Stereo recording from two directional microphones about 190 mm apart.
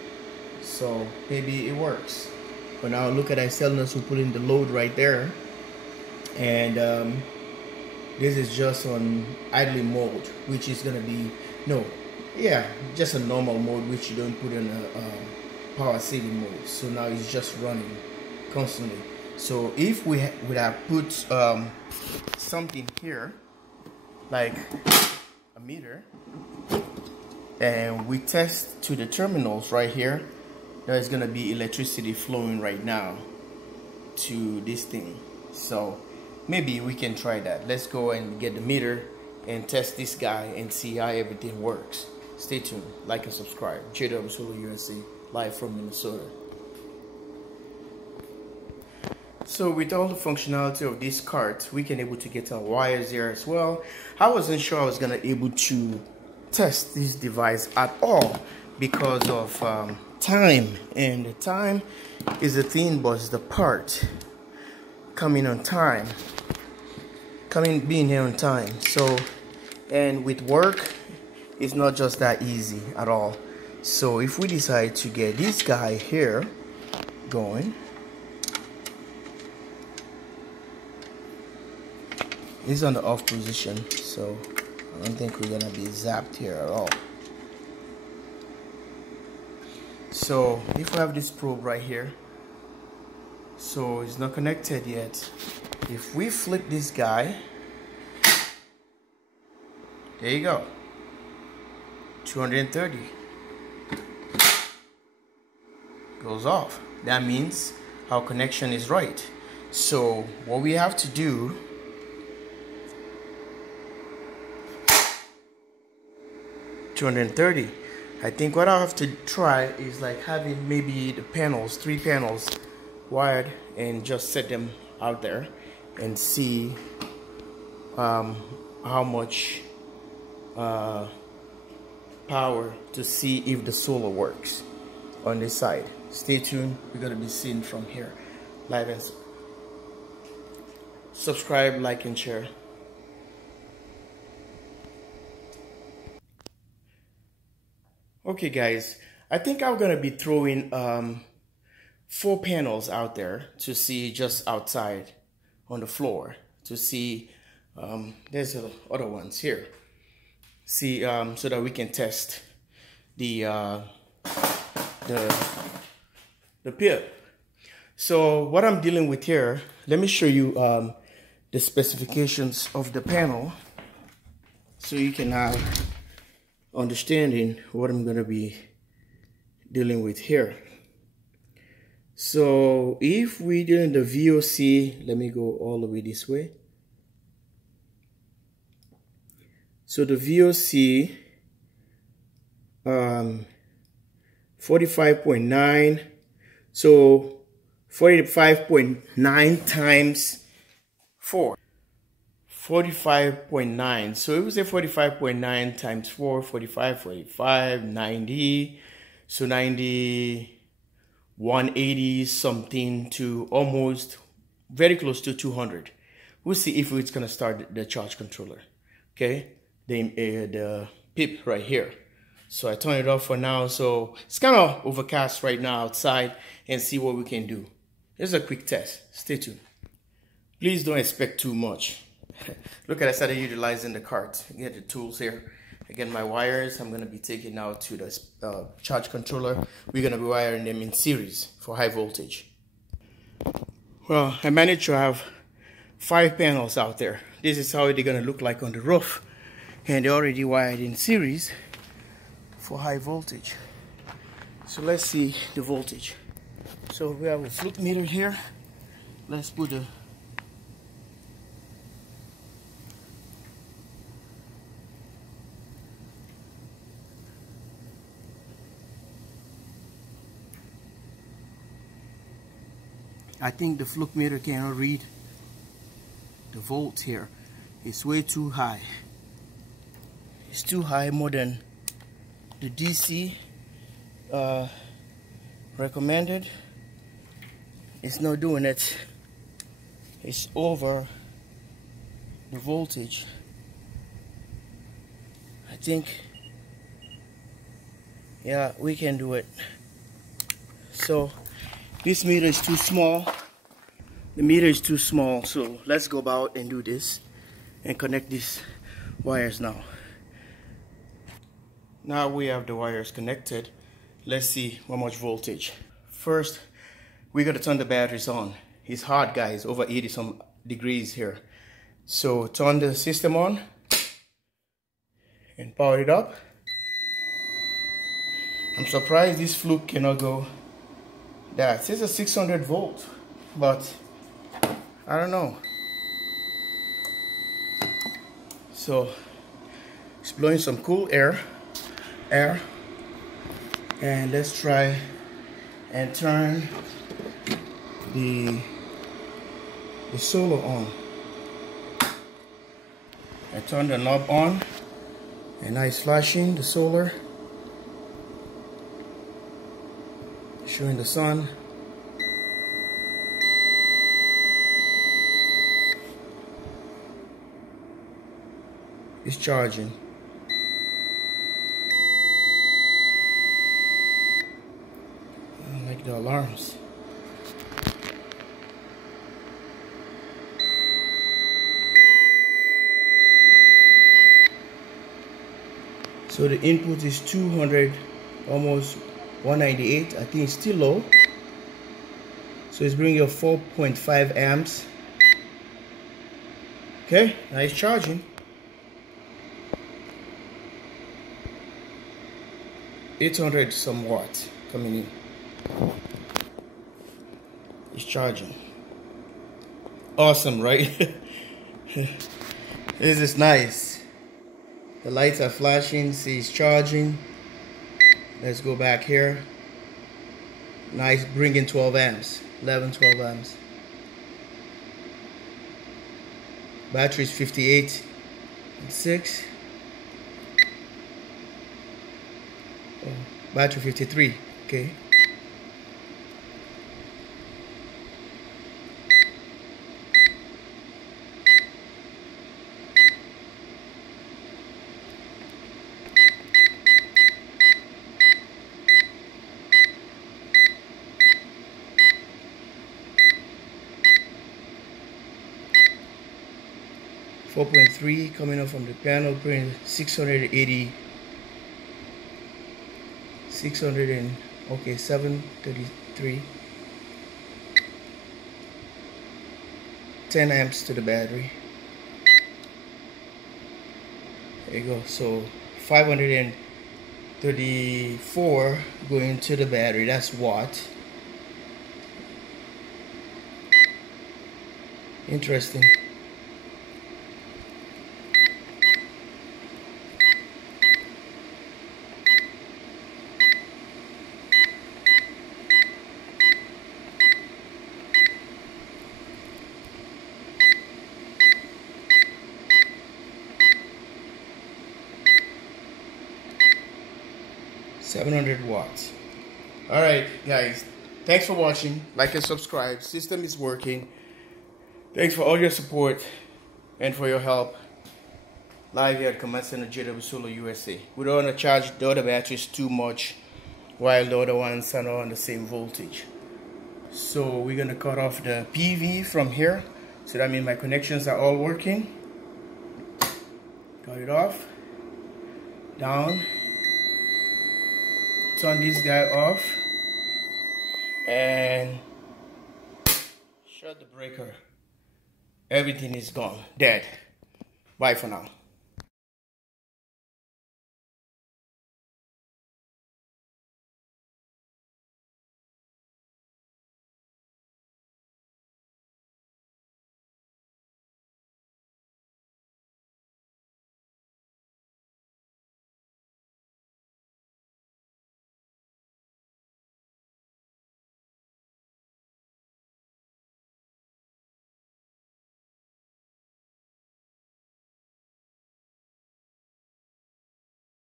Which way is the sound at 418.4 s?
20° right (ahead or behind).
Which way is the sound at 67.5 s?
Centre (ahead or behind).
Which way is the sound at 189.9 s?
Centre (ahead or behind).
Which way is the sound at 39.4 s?
Centre (ahead or behind).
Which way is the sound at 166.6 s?
10° right (ahead or behind).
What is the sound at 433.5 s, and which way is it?
Speech, 30° right (ahead or behind).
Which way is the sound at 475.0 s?
35° right (ahead or behind).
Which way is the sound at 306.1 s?
20° right (ahead or behind).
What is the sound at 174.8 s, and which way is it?
Speech, centre (ahead or behind).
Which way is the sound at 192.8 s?
5° right (ahead or behind).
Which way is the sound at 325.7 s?
5° right (ahead or behind).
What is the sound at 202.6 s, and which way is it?
Speech, 10° right (ahead or behind).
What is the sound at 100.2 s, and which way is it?
Speech, centre (ahead or behind).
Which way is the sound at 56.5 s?
25° right (ahead or behind).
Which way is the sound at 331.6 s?
5° right (ahead or behind).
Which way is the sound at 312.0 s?
Centre (ahead or behind).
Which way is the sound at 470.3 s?
30° right (ahead or behind).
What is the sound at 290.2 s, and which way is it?
Speech, 35° right (ahead or behind).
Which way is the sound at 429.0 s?
30° right (ahead or behind).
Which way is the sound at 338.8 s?
Centre (ahead or behind).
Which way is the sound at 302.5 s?
50° right (ahead or behind).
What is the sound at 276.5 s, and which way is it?
Speech, 20° right (ahead or behind).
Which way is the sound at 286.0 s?
25° right (ahead or behind).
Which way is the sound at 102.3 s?
Centre (ahead or behind).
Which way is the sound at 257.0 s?
15° right (ahead or behind).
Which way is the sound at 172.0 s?
10° left (ahead or behind).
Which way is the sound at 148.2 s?
5° right (ahead or behind).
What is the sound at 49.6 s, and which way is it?
Speech, 10° left (ahead or behind).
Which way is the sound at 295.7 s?
25° right (ahead or behind).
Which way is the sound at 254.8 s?
25° right (ahead or behind).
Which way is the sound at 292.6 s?
30° right (ahead or behind).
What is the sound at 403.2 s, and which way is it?
Speech, 20° right (ahead or behind).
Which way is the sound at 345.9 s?
15° right (ahead or behind).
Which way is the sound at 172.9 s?
10° right (ahead or behind).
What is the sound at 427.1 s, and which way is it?
Speech, 30° right (ahead or behind).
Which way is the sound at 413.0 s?
20° right (ahead or behind).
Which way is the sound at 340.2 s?
5° right (ahead or behind).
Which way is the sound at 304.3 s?
5° left (ahead or behind).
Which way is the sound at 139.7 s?
Centre (ahead or behind).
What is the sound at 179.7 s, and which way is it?
Speech, centre (ahead or behind).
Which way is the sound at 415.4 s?
20° right (ahead or behind).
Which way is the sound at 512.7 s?
15° left (ahead or behind).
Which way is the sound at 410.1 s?
35° right (ahead or behind).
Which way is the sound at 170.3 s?
35° left (ahead or behind).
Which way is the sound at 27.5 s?
10° right (ahead or behind).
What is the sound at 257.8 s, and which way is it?
Speech, 30° right (ahead or behind).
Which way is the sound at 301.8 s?
35° right (ahead or behind).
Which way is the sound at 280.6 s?
20° right (ahead or behind).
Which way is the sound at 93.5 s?
Centre (ahead or behind).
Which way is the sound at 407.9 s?
35° right (ahead or behind).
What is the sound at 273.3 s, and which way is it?
Speech, 15° right (ahead or behind).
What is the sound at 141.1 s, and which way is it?
Speech, 10° right (ahead or behind).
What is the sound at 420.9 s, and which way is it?
Speech, 15° right (ahead or behind).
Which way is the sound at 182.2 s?
Centre (ahead or behind).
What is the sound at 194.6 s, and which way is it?
Speech, centre (ahead or behind).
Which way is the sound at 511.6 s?
15° right (ahead or behind).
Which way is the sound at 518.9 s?
15° left (ahead or behind).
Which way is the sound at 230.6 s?
5° left (ahead or behind).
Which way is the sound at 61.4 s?
30° right (ahead or behind).